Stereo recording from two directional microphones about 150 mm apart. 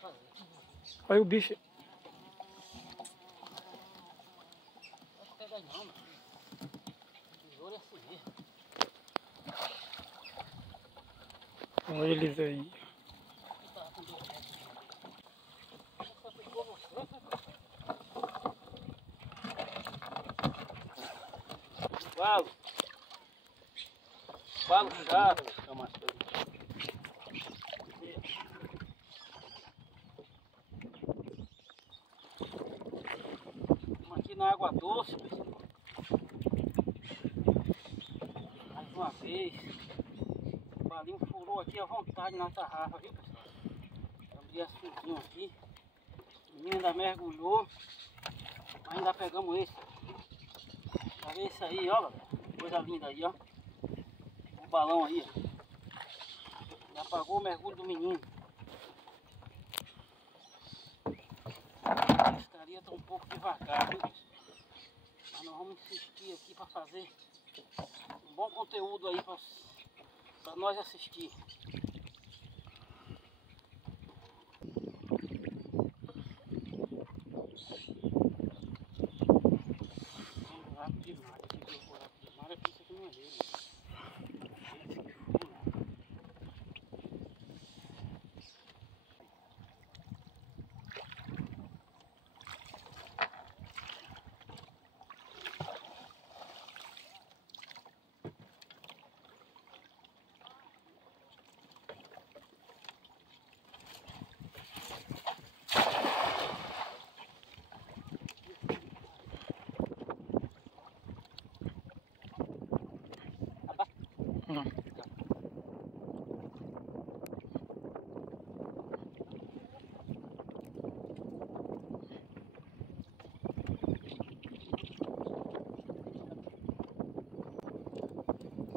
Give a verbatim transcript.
Olha o bicho. Não pega não, mano. Tesouro é assim mesmo. Olha eles aí. Falo. Falo chato. Estamos aqui na água doce, pessoal. Mais uma vez. O balinho furou aqui à vontade na tarrafa, viu, pessoal? Abri as fuzinhas aqui. O menino ainda mergulhou. Mas ainda pegamos esse. Pra ver isso aí, ó, galera. Coisa linda aí, ó. O balão aí, ó. Já apagou o mergulho do menino. A pescaria tá um pouco devagar, viu? Mas nós vamos insistir aqui para fazer um bom conteúdo aí para nós assistir. Não.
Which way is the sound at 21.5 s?
15° left (ahead or behind).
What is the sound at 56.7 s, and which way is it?
Speech, 5° left (ahead or behind).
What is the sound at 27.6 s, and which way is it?
Rowboat, 35° right (ahead or behind).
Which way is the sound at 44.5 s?
15° left (ahead or behind).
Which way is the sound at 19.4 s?
15° left (ahead or behind).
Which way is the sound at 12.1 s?
10° left (ahead or behind).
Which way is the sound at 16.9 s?
15° left (ahead or behind).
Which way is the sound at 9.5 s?
20° left (ahead or behind).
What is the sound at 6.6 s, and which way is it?
Patter, 30° left (ahead or behind).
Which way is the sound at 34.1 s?
5° left (ahead or behind).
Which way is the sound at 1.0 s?
15° left (ahead or behind).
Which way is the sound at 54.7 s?
5° left (ahead or behind).